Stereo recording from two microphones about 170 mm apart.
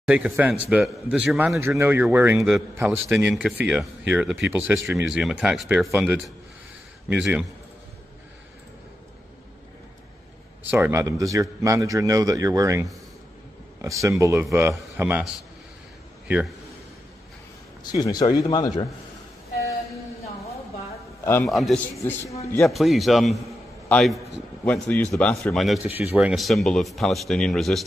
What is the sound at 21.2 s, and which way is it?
A man's voice, 15° left (ahead or behind).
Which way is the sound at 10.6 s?
10° right (ahead or behind).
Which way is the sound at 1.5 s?
15° right (ahead or behind).